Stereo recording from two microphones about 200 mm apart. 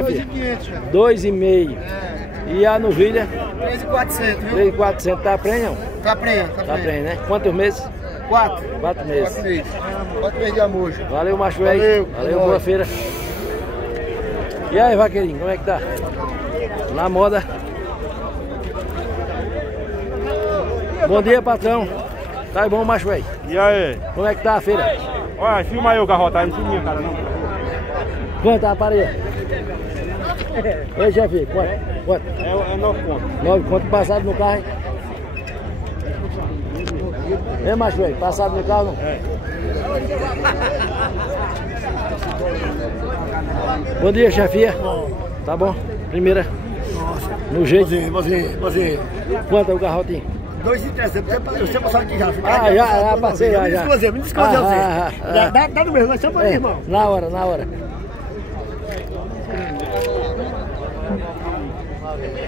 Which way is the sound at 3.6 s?
75° right (ahead or behind).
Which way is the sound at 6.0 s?
80° right.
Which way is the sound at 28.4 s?
10° left (ahead or behind).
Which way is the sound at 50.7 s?
65° right (ahead or behind).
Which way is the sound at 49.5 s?
5° right (ahead or behind).